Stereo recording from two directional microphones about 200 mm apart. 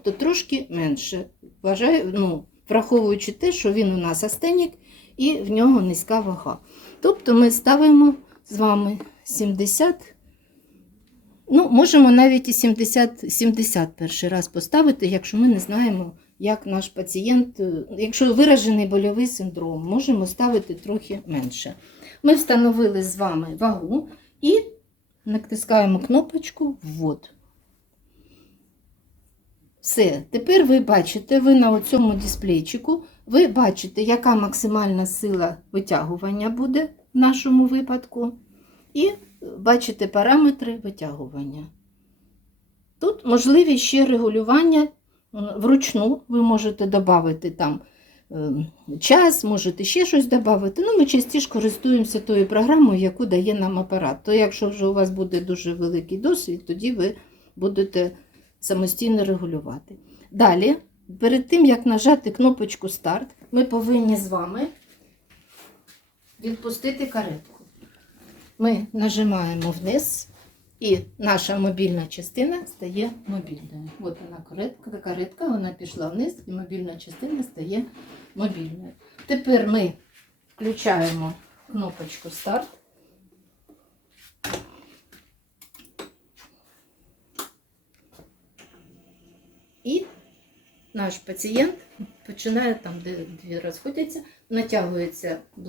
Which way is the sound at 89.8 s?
40° right (ahead or behind).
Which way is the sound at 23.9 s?
10° left (ahead or behind).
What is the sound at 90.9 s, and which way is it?
Speech, 50° right (ahead or behind).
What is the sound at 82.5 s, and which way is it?
Speech, 30° right (ahead or behind).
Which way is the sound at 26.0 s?
55° left (ahead or behind).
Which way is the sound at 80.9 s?
10° right (ahead or behind).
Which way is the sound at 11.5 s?
45° left (ahead or behind).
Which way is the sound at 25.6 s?
30° left (ahead or behind).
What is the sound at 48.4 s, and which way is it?
A woman's voice, 40° left (ahead or behind).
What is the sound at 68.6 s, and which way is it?
A woman's voice, 25° left (ahead or behind).